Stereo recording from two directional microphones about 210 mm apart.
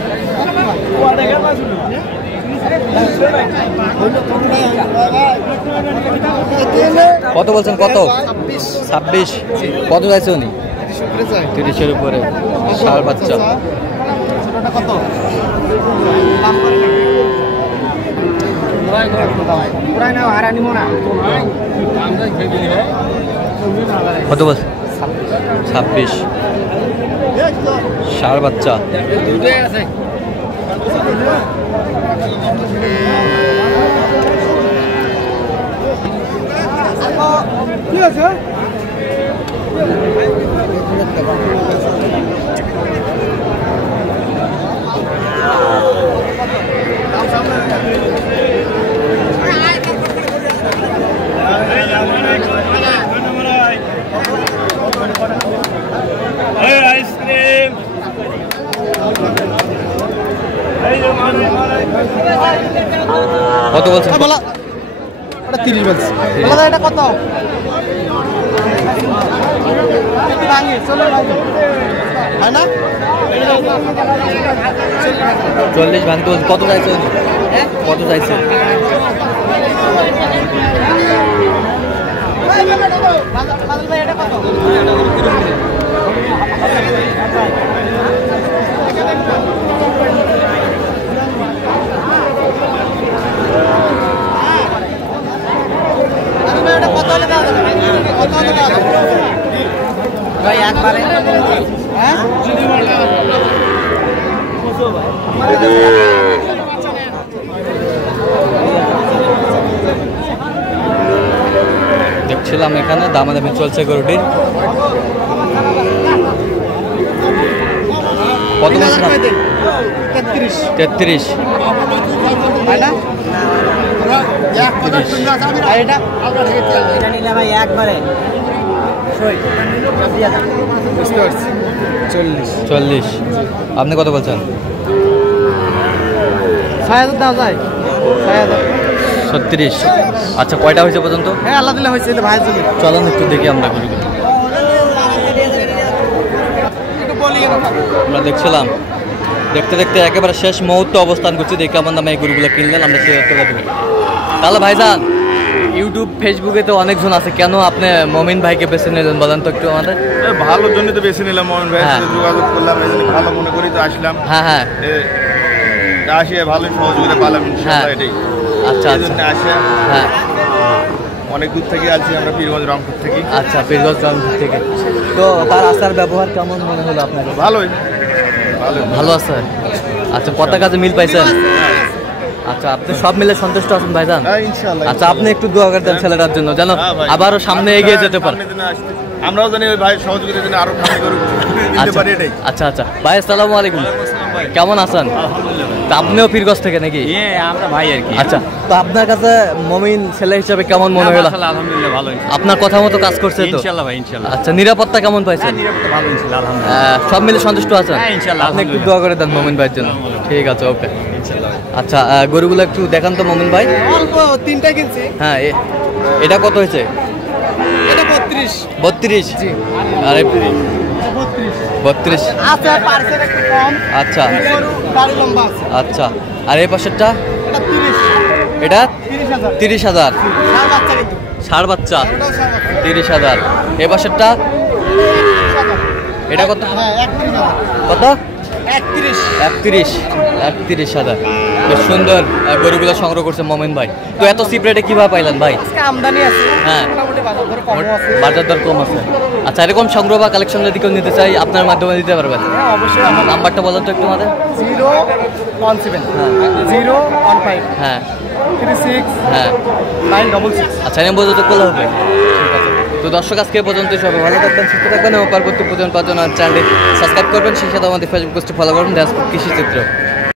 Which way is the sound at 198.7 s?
15° right (ahead or behind).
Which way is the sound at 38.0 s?
10° right (ahead or behind).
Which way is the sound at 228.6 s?
Centre (ahead or behind).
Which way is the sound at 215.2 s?
Centre (ahead or behind).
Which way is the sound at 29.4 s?
50° left (ahead or behind).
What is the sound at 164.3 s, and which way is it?
Speech, 5° right (ahead or behind).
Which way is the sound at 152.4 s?
35° left (ahead or behind).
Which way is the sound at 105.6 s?
35° right (ahead or behind).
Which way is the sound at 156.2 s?
5° right (ahead or behind).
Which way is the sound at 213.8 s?
25° left (ahead or behind).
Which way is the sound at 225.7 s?
Centre (ahead or behind).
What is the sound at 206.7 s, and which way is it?
A man's voice, centre (ahead or behind).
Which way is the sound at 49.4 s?
50° left (ahead or behind).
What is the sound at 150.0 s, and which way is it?
Speech, centre (ahead or behind).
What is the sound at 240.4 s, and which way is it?
Speech, 5° right (ahead or behind).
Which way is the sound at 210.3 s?
5° left (ahead or behind).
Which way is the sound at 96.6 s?
Centre (ahead or behind).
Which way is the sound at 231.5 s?
Centre (ahead or behind).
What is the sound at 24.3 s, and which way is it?
A man's voice, centre (ahead or behind).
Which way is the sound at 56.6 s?
35° left (ahead or behind).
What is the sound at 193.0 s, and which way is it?
A man's voice, 10° left (ahead or behind).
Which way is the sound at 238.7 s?
30° right (ahead or behind).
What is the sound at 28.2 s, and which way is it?
A man's voice, centre (ahead or behind).